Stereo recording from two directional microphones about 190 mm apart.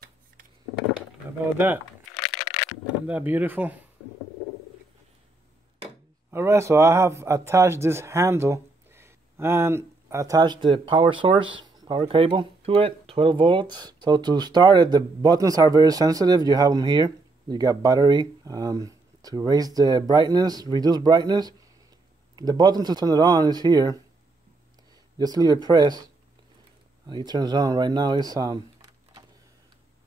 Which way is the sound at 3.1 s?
10° right (ahead or behind).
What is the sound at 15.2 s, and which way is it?
Speech, 20° right (ahead or behind).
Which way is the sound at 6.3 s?
15° right (ahead or behind).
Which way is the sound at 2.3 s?
Centre (ahead or behind).